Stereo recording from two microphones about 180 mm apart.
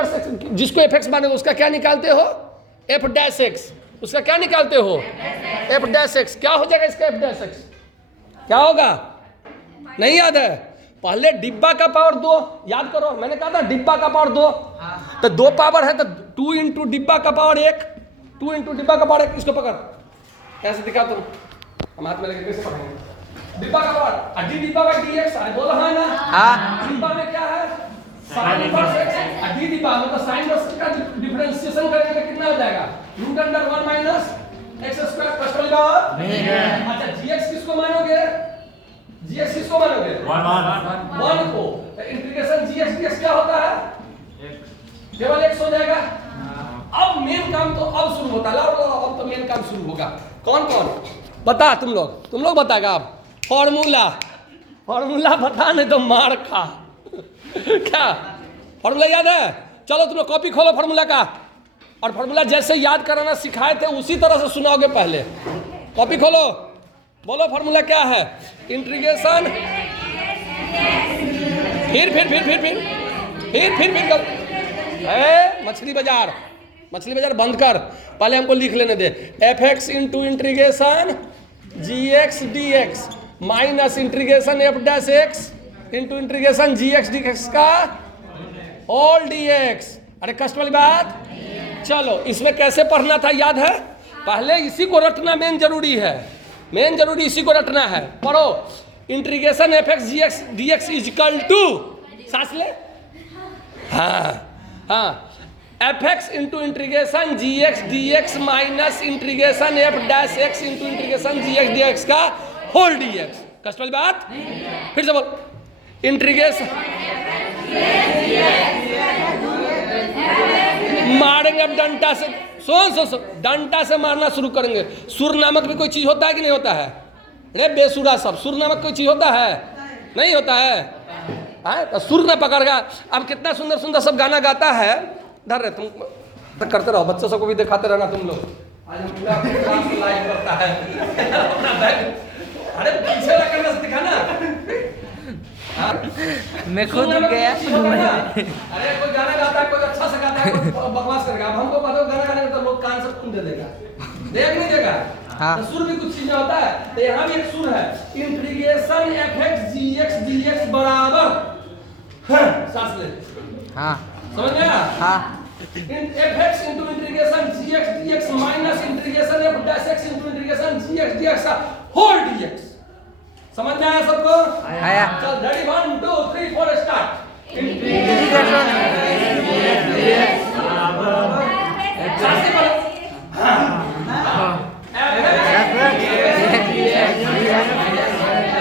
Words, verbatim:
जिसको F x माने उसका क्या निकालते हो, एफ डैश एक्स, उसका क्या निकालते हो, एफ डैश एक्स। क्या हो जाएगा इसका एफ डैश एक्स, क्या होगा, नहीं याद है? पहले डिब्बा का पावर दो, याद करो मैंने कहा था डिब्बा का पावर दो, तो दो पावर है तो टू इंटू डिब्बा का पावर एक, टू इंटू डिब्बा का पावर एक। इसको पकड़, कैसे दिखा तुम, हम हाथ में लेके कैसे पढ़ेंगे? डिब्बा का पावर डी डिब्बा बाई डी एक्स, बोला है ना? हाँ, डिब्बा में क्या है, साइन इनवर्स एक्स, डी डिब्बा मतलब साइन इनवर्स का डिफरेंशिएशन करेंगे तो कितना हो जाएगा, root under one minus x square plus वाली बात नहीं है। अच्छा जी एक्स किसको मानोगे, जी एक्स किसको मानोगे, वन वन वन को, तो इंटीग्रेशन जी एक्स डी एक्स क्या होता है, केवल x हो जाएगा। अब मेन काम तो अब शुरू होता है, अब तो मेन काम शुरू होगा। कौन कौन बता, तुम लोग तुम लोग बताएगा आप, फॉर्मूला फॉर्मूला बता नहीं तो मार खा। क्या फॉर्मूला याद है? चलो तुम लोग कॉपी खोलो फॉर्मूला का, और फॉर्मूला जैसे याद कराना सिखाए थे उसी तरह से सुनाओगे। पहले कॉपी खोलो, बोलो फॉर्मूला क्या है, इंटीग्रेशन फिर फिर फिर फिर फिर फिर फिर फिर कर है मछली बाजार, मछली बाजार बंद कर, पहले हमको लिख लेने दे। एफ एक्स इंटू इंटीग्रेशन जी x D x minus integration F dash x into integration जी एक्स डी एक्स का होल डी एक्स। अरे कष्ट वाली बात। चलो इसमें कैसे पढ़ना था याद है? पहले इसी को रटना मेन जरूरी है, मेन जरूरी इसी को रटना है। पढ़ो, integration F x ji x D x is equal to, सांस ले, हाँ हाँ, एफ एक्स इंटू इंटीग्रेशन जी x D x minus integration F dash x into integration जी एक्स डी एक्स का होल डी एक्स। कष्ट वाली बात, फिर से बोल, इंटीग्रेशन मारेंगे अब डंडा से, सुन सुन सुन, डंडा से मारना शुरू करेंगे। सुर नामक भी कोई चीज होता है कि नहीं होता है? अरे बेसुरा सब, सुर नामक कोई चीज होता है? नहीं होता है, है? तो सुर ना पकड़गा। अब कितना सुंदर सुंदर सब गाना गाता है, धर रहे तुम तो करते रहो, बच्चों सबको भी दिखाते रहना तुम लोग। आज हम पूरा क्लास लाइव करता है, अरे पीछे लग करना से दिखाना। मैं खुद गया, अरे कोई गाना गाता है, कोई अच्छा से गाता है, कोई बकवास करेगा। अब हमको पता है गाना गाने में तो लोग कान से खून दे देगा, देख नहीं देगा। हाँ। तो सुर भी कुछ चीजें होता है, तो यहाँ भी एक सुर है, इंटीग्रेशन एफ एक्स जी एक्स डी एक्स बराबर, सांस ले, हाँ समझ गया? हाँ, एफ एक्स इंटू इंटीग्रेशन जी x D x minus integration F dash x into integration जी एक्स डी एक्स का होल डी एक्स। समझ में आया सबको? आया। चल ready, one two three four start. Integration जी एक्स डी एक्स बराबर, सांस ले, हाँ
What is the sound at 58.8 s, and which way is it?
A man's voice, 40° left (ahead or behind).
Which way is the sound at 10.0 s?
55° left (ahead or behind).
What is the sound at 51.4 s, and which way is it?
A man's voice, 10° left (ahead or behind).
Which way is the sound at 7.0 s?
20° left (ahead or behind).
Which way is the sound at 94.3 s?
25° left (ahead or behind).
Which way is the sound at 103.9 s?
30° left (ahead or behind).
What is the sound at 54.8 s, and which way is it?
A man's voice, 20° left (ahead or behind).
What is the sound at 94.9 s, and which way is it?
A man's voice, 35° left (ahead or behind).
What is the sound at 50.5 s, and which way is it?
A man's voice, 85° left.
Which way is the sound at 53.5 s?
40° left (ahead or behind).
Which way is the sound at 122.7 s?
35° left (ahead or behind).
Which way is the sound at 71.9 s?
35° left (ahead or behind).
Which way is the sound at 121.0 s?
35° left (ahead or behind).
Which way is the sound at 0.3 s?
45° left (ahead or behind).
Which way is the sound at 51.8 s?
20° left (ahead or behind).